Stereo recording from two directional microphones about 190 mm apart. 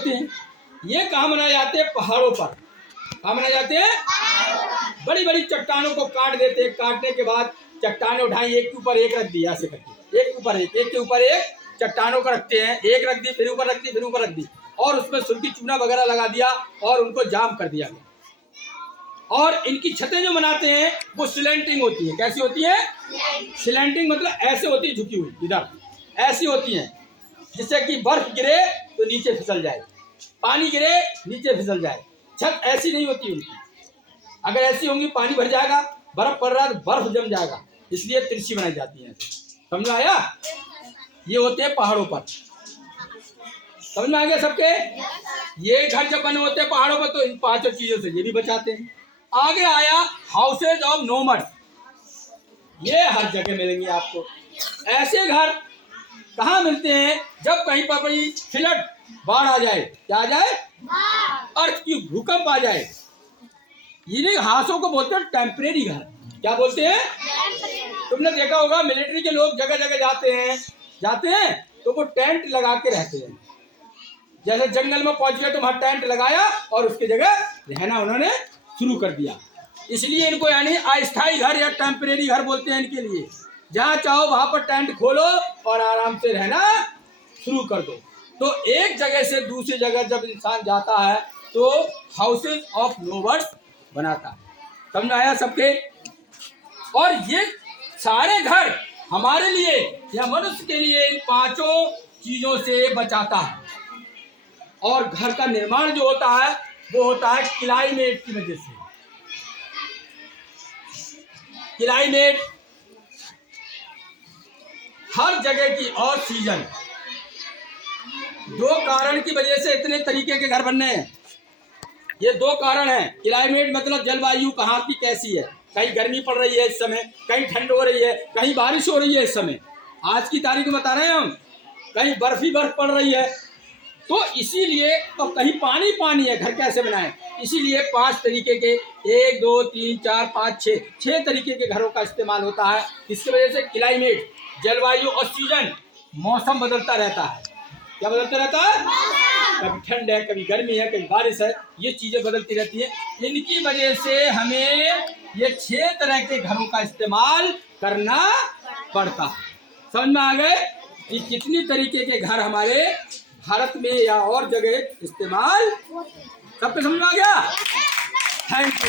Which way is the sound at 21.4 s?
20° left (ahead or behind).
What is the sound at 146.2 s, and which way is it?
A man's voice, 15° left (ahead or behind).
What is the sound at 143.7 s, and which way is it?
A man's voice, 25° left (ahead or behind).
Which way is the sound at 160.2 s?
25° left (ahead or behind).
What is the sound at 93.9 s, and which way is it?
A woman's voice, 10° left (ahead or behind).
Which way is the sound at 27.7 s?
15° left (ahead or behind).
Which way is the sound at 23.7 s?
25° left (ahead or behind).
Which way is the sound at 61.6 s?
10° left (ahead or behind).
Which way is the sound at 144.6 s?
15° left (ahead or behind).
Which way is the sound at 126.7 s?
15° left (ahead or behind).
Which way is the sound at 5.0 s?
30° left (ahead or behind).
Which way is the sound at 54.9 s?
25° left (ahead or behind).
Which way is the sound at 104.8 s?
25° left (ahead or behind).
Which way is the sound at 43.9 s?
25° left (ahead or behind).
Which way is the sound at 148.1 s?
30° left (ahead or behind).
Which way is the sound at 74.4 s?
30° left (ahead or behind).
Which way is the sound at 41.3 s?
20° left (ahead or behind).